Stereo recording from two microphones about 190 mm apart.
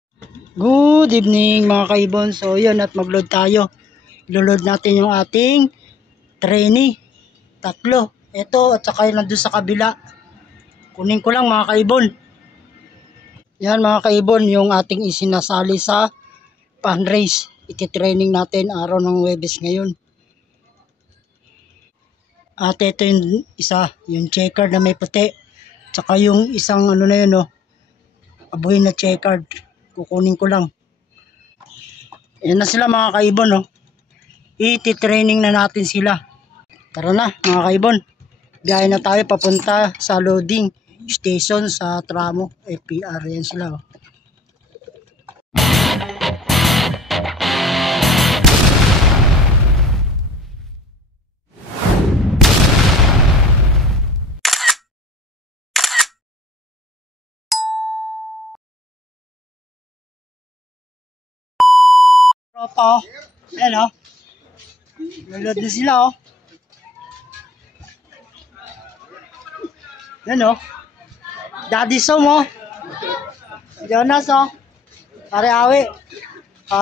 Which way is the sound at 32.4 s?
5° left (ahead or behind).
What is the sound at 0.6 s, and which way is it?
Speech, 10° right (ahead or behind).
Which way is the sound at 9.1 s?
5° left (ahead or behind).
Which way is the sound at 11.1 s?
Centre (ahead or behind).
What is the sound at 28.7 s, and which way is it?
Speech, 25° left (ahead or behind).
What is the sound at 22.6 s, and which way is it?
Speech, 25° left (ahead or behind).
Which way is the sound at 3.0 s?
5° left (ahead or behind).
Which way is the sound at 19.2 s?
Centre (ahead or behind).